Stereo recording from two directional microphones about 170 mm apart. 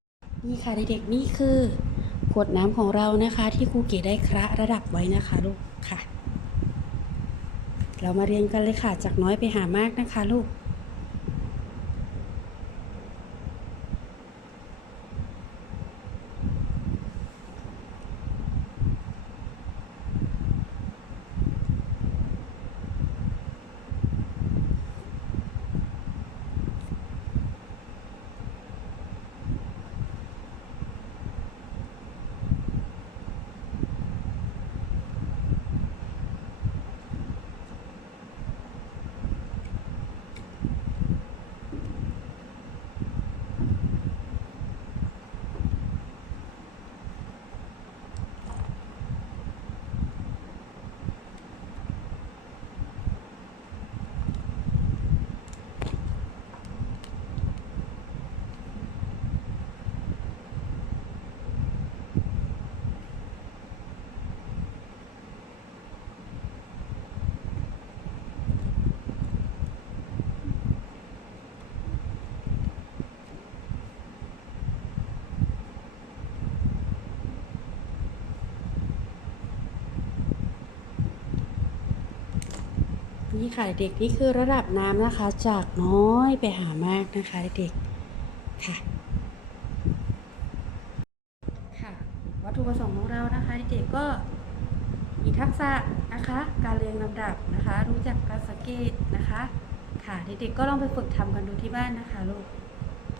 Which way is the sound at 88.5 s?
35° left (ahead or behind).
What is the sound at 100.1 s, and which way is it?
A woman's voice, centre (ahead or behind).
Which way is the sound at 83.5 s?
25° left (ahead or behind).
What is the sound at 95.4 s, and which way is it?
A woman's voice, centre (ahead or behind).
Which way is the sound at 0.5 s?
25° left (ahead or behind).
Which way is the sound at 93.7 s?
Centre (ahead or behind).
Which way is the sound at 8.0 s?
40° left (ahead or behind).